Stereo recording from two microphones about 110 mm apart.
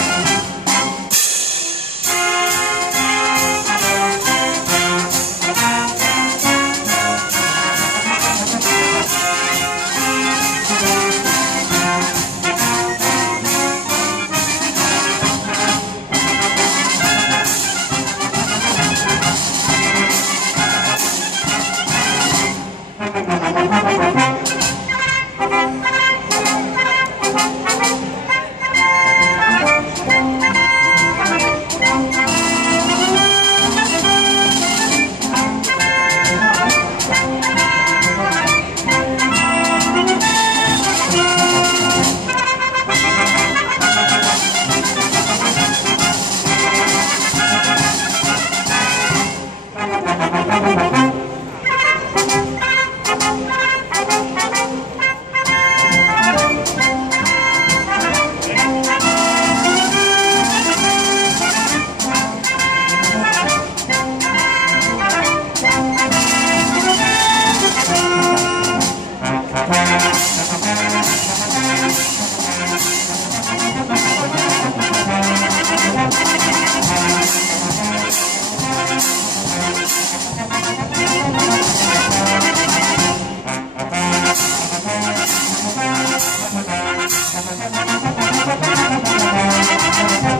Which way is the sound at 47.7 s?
40° right (ahead or behind).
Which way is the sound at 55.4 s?
40° right (ahead or behind).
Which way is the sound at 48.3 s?
5° right (ahead or behind).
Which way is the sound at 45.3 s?
40° right (ahead or behind).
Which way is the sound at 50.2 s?
5° right (ahead or behind).